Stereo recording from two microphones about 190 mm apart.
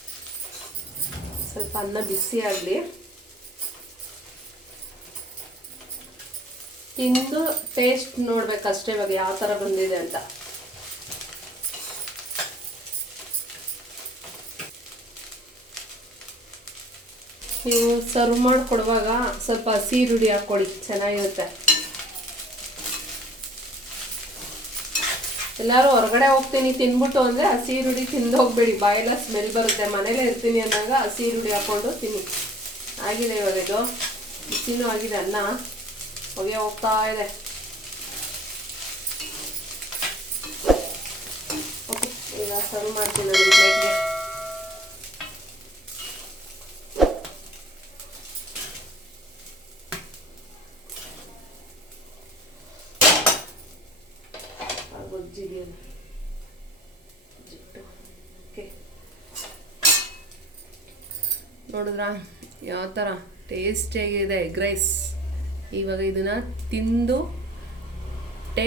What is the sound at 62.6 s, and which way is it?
Speech, 65° right (ahead or behind).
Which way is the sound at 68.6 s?
65° right (ahead or behind).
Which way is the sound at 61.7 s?
65° right (ahead or behind).